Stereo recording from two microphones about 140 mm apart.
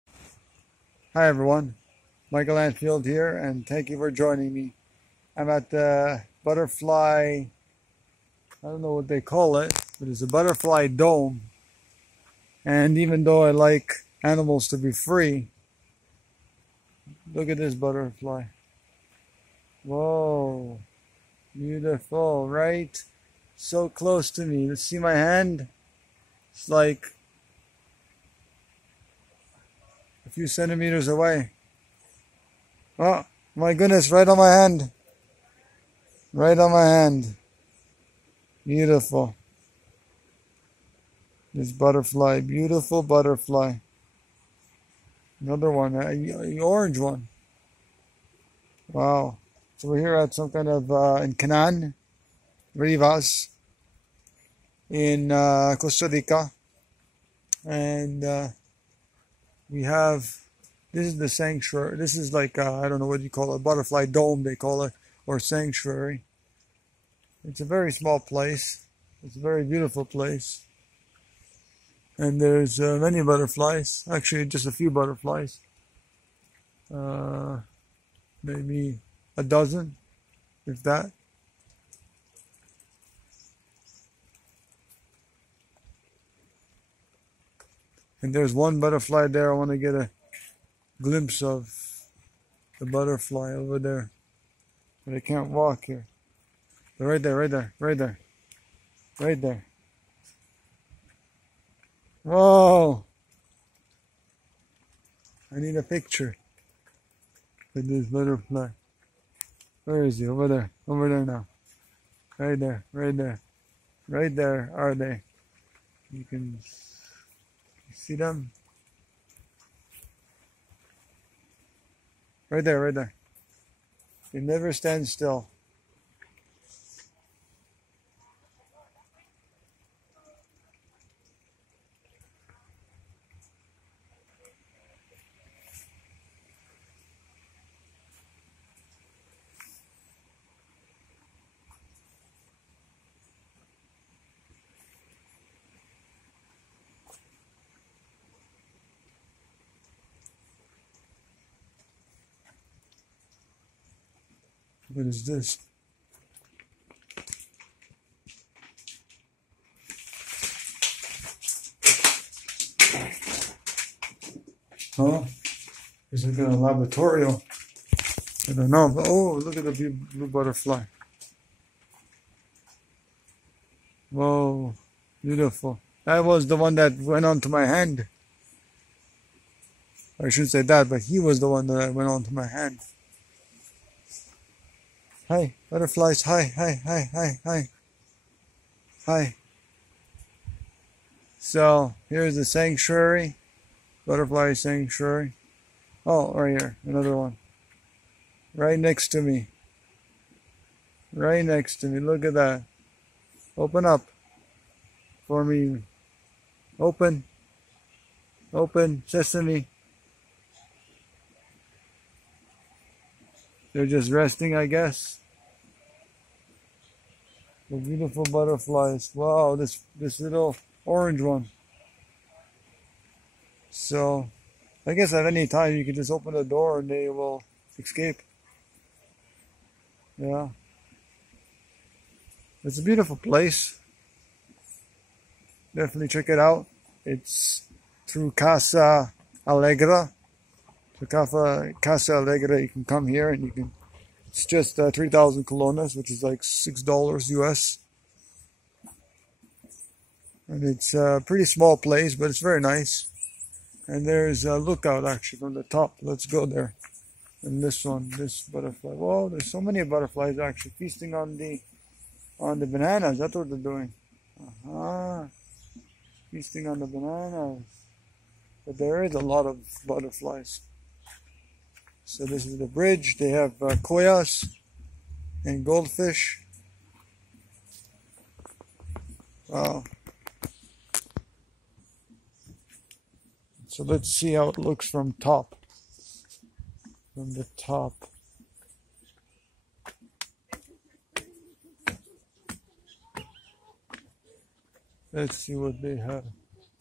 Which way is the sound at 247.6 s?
20° right (ahead or behind).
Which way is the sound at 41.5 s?
5° right (ahead or behind).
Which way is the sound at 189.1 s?
20° right (ahead or behind).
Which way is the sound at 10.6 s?
5° right (ahead or behind).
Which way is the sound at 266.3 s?
15° right (ahead or behind).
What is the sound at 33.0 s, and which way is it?
Speech, 15° right (ahead or behind).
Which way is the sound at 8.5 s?
10° right (ahead or behind).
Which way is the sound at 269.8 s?
20° right (ahead or behind).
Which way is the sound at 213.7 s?
5° right (ahead or behind).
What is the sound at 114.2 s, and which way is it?
Speech, 15° right (ahead or behind).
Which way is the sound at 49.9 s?
20° right (ahead or behind).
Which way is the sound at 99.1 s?
10° right (ahead or behind).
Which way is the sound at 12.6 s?
20° right (ahead or behind).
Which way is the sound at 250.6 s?
20° right (ahead or behind).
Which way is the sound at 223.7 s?
10° right (ahead or behind).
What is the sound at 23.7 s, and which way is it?
Speech, centre (ahead or behind).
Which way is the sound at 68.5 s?
20° right (ahead or behind).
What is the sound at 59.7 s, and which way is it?
Speech, 20° right (ahead or behind).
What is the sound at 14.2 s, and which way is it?
Speech, centre (ahead or behind).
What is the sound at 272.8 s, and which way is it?
Speech, 25° right (ahead or behind).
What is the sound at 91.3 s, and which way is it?
Speech, 10° right (ahead or behind).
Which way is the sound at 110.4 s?
25° right (ahead or behind).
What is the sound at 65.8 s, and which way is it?
Speech, centre (ahead or behind).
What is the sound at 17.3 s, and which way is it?
Speech, centre (ahead or behind).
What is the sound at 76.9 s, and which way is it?
Speech, 20° right (ahead or behind).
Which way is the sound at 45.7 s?
Centre (ahead or behind).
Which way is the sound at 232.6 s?
15° right (ahead or behind).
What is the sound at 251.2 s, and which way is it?
Speech, 20° right (ahead or behind).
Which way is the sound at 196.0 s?
20° right (ahead or behind).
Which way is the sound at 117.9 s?
10° right (ahead or behind).